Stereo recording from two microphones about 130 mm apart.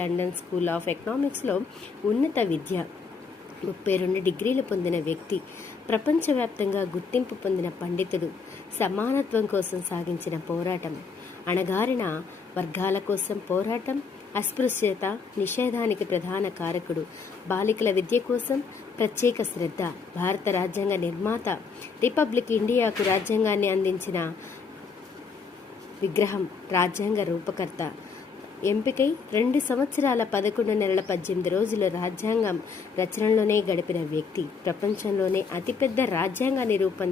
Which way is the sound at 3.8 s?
15° left (ahead or behind).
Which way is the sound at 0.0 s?
15° left (ahead or behind).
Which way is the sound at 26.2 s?
20° left (ahead or behind).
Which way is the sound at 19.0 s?
20° left (ahead or behind).